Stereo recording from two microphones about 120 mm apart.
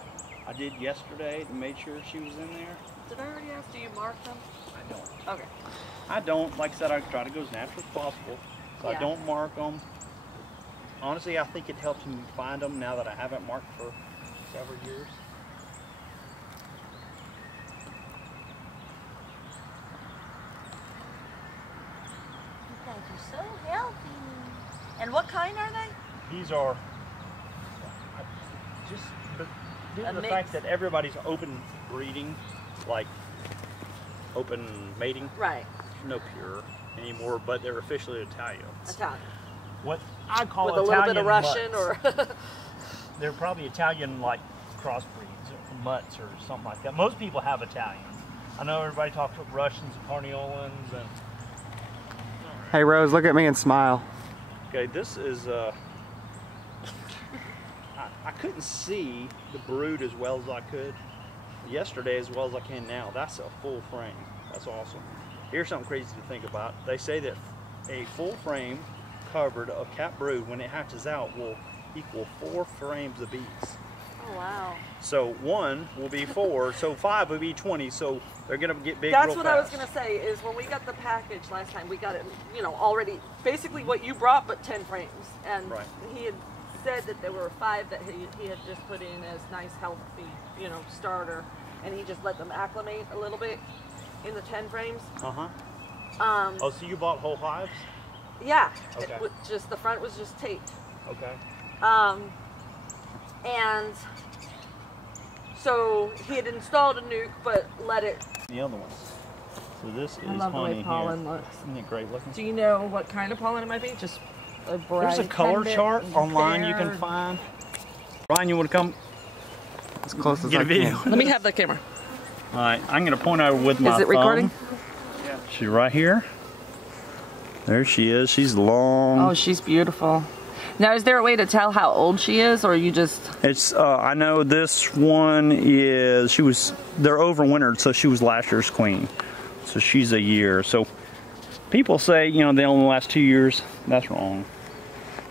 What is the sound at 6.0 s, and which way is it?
Speech, 10° right (ahead or behind).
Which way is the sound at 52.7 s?
10° right (ahead or behind).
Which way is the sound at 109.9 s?
Centre (ahead or behind).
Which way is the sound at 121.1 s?
30° left (ahead or behind).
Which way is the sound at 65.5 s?
5° right (ahead or behind).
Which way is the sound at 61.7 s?
5° right (ahead or behind).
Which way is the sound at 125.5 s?
10° left (ahead or behind).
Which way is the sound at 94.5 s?
Centre (ahead or behind).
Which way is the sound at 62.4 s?
5° right (ahead or behind).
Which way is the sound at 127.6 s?
25° left (ahead or behind).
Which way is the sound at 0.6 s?
10° right (ahead or behind).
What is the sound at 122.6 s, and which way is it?
Speech, centre (ahead or behind).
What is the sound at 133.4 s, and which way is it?
Speech, 25° left (ahead or behind).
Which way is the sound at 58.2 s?
5° right (ahead or behind).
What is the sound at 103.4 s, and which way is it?
Speech, centre (ahead or behind).